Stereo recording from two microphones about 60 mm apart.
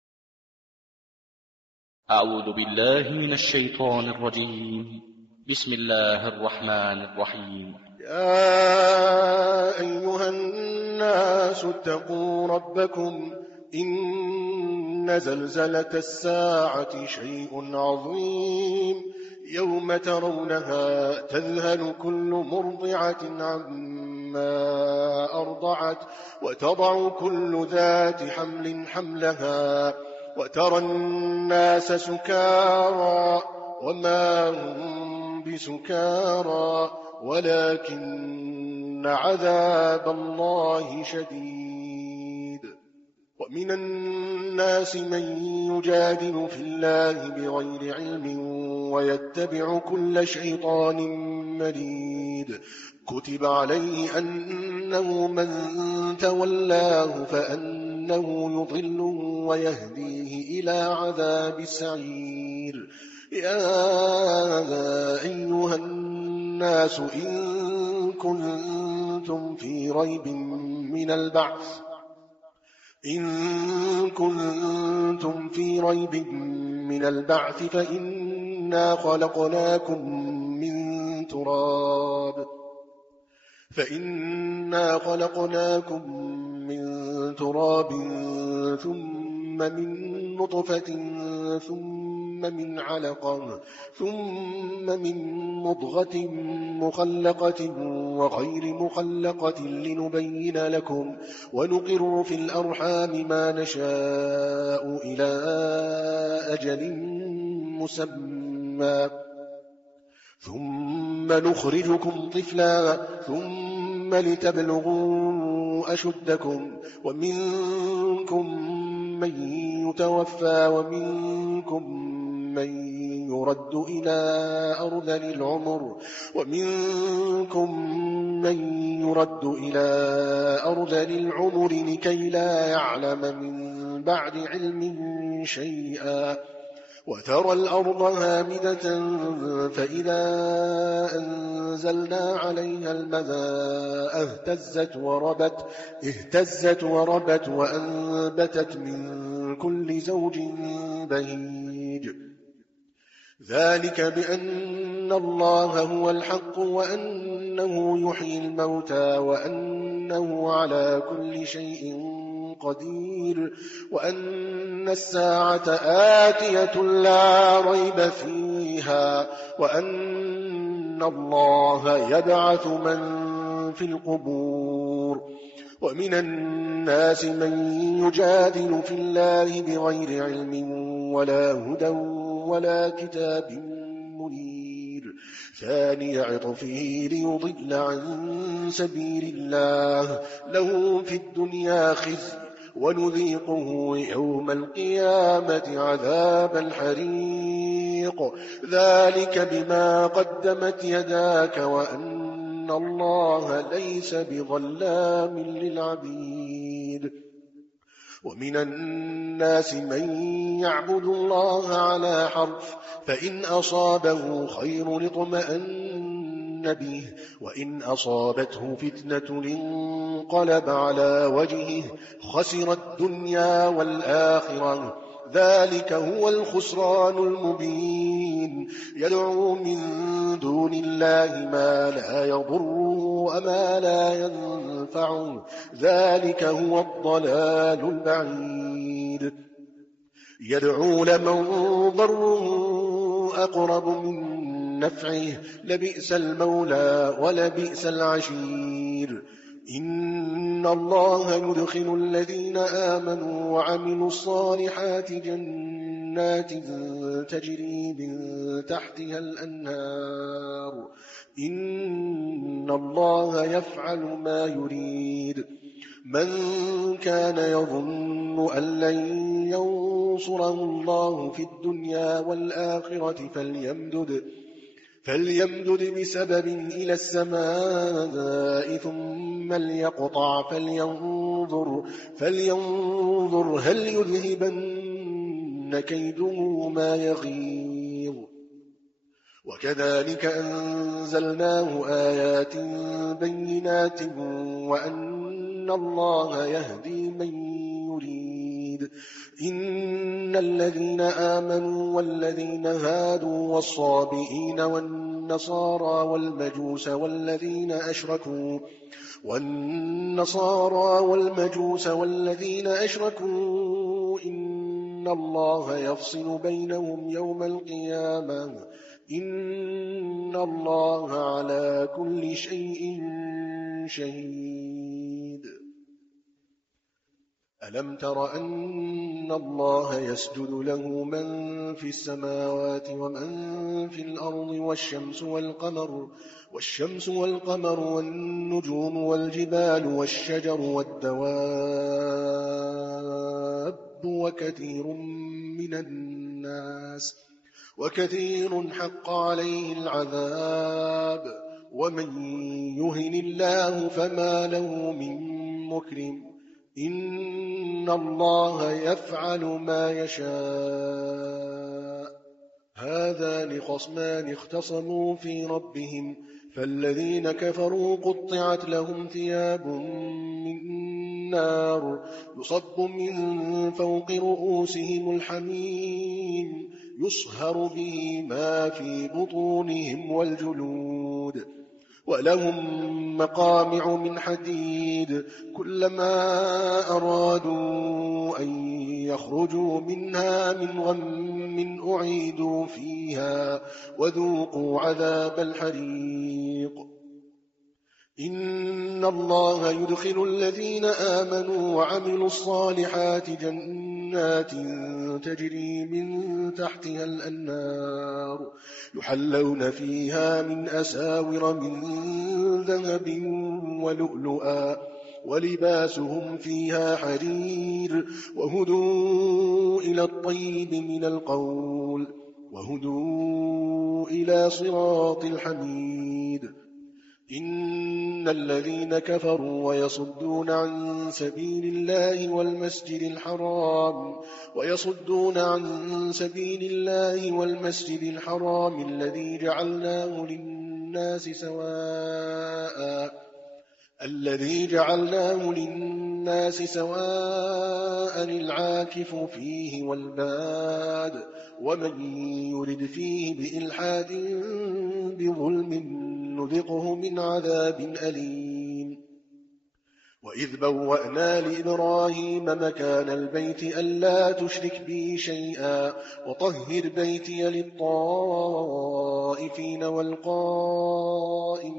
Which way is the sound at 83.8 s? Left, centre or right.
Centre.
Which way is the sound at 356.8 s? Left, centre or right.
Left.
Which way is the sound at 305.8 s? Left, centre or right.
Left.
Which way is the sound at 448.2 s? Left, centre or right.
Left.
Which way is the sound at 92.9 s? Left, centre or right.
Left.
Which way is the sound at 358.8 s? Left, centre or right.
Centre.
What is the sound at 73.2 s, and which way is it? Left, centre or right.
Mantra, centre.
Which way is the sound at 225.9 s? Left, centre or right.
Left.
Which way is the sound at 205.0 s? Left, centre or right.
Left.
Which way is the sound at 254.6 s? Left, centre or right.
Left.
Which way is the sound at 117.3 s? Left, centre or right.
Centre.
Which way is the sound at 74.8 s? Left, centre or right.
Centre.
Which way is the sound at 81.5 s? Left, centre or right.
Centre.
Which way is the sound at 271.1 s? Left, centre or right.
Left.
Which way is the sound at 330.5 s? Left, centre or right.
Centre.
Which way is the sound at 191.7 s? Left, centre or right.
Centre.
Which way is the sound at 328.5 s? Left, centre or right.
Centre.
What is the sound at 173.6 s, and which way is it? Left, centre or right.
Mantra, left.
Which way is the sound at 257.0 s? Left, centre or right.
Left.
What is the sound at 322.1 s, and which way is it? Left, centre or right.
Mantra, centre.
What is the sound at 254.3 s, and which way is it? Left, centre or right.
A man's voice, centre.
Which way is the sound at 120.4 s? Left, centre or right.
Left.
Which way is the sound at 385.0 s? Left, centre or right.
Left.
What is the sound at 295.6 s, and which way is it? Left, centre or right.
Mantra, centre.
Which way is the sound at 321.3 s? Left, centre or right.
Left.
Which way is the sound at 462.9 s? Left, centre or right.
Left.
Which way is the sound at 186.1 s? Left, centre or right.
Left.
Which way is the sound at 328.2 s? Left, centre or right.
Centre.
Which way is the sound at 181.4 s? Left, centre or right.
Left.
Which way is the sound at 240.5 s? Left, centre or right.
Left.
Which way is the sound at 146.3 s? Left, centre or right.
Centre.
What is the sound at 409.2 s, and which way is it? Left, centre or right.
Mantra, centre.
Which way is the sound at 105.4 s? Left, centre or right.
Left.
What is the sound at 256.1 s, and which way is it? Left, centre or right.
A man's voice, centre.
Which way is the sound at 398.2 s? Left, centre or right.
Left.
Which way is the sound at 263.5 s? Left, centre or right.
Left.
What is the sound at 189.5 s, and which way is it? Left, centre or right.
Mantra, centre.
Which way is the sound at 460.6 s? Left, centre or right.
Left.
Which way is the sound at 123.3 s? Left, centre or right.
Left.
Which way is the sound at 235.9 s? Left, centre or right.
Left.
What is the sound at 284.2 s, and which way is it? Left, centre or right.
Mantra, left.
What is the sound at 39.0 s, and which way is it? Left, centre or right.
Mantra, left.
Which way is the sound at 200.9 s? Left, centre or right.
Left.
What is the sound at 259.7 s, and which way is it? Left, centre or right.
Mantra, left.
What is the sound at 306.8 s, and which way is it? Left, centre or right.
Mantra, centre.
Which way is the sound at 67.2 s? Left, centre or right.
Left.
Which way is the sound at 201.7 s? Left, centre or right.
Left.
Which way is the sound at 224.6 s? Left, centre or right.
Left.